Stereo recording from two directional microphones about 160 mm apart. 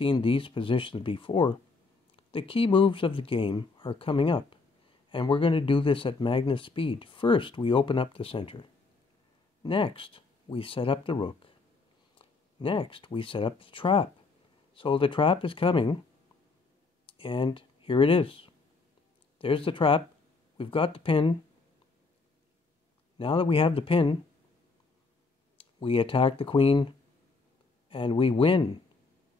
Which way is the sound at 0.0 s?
35° left (ahead or behind).